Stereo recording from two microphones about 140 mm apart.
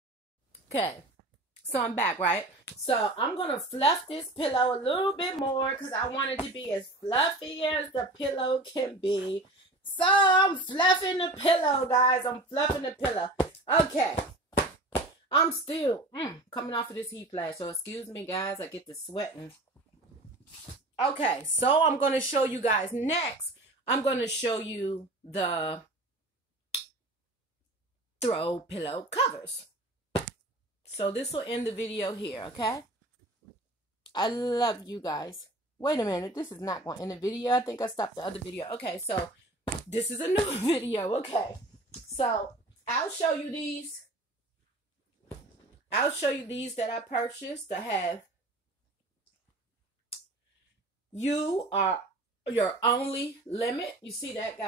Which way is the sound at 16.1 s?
25° left (ahead or behind).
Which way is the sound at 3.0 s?
40° left (ahead or behind).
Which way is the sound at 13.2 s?
30° left (ahead or behind).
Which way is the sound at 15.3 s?
40° left (ahead or behind).